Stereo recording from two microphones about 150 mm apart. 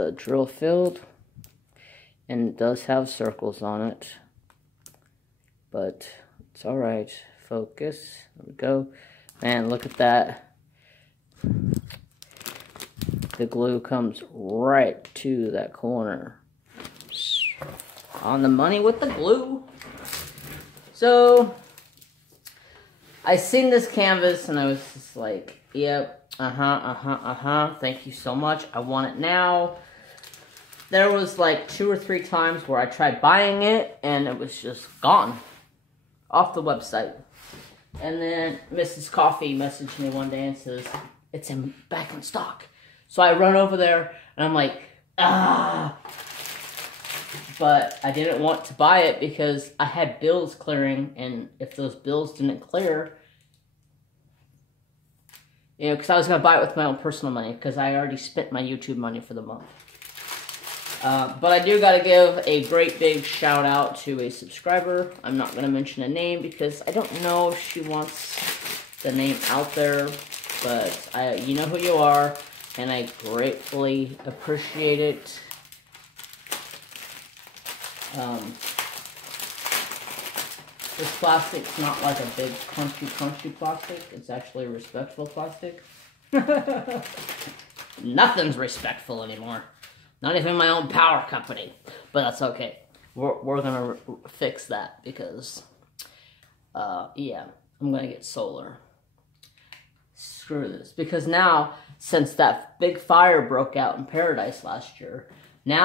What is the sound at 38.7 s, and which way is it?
Speech, 40° left (ahead or behind).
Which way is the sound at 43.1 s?
45° left (ahead or behind).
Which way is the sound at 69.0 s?
50° left (ahead or behind).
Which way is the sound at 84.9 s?
50° left (ahead or behind).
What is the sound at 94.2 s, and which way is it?
Speech, 30° left (ahead or behind).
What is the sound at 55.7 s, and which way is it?
Speech, 45° left (ahead or behind).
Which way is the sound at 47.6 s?
45° left (ahead or behind).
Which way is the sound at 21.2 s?
25° left (ahead or behind).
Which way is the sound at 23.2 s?
20° left (ahead or behind).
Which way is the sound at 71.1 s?
45° left (ahead or behind).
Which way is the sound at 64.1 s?
50° left (ahead or behind).